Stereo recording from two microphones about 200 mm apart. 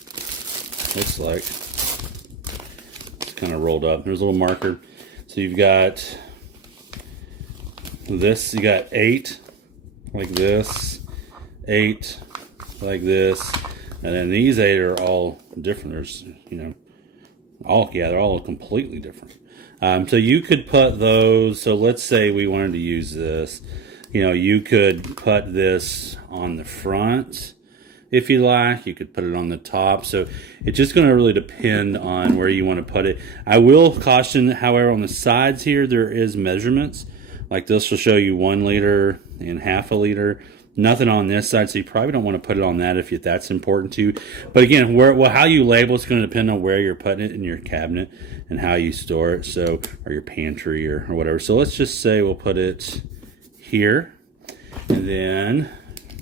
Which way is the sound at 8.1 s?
55° right (ahead or behind).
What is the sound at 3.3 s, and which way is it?
Speech, 60° right (ahead or behind).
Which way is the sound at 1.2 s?
55° right (ahead or behind).